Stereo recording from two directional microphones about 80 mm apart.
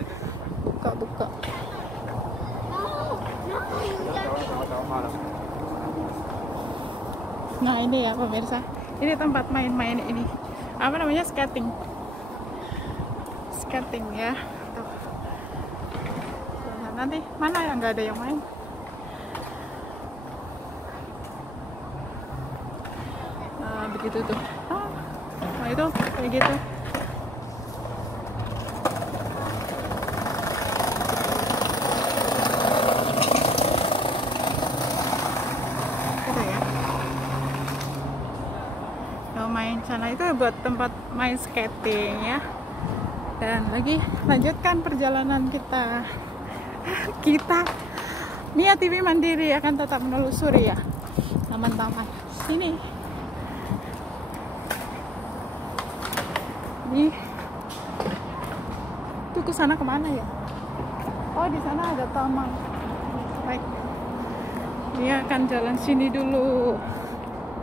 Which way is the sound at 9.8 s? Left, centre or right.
Centre.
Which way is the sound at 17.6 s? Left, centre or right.
Centre.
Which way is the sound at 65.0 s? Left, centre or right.
Centre.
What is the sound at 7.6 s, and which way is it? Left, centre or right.
A woman's voice, right.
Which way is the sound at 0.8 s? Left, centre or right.
Right.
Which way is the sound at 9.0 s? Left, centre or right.
Left.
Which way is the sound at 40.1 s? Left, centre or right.
Right.